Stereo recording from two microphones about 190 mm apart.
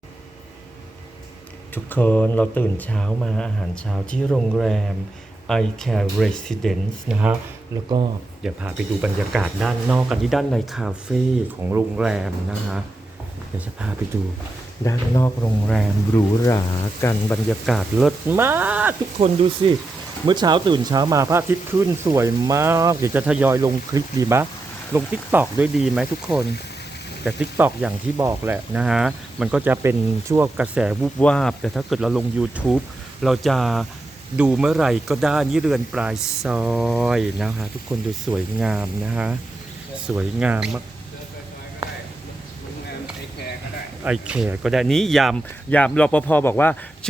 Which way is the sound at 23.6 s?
20° right (ahead or behind).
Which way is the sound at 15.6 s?
5° left (ahead or behind).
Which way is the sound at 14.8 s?
15° left (ahead or behind).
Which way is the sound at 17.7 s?
Centre (ahead or behind).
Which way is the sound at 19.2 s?
30° right (ahead or behind).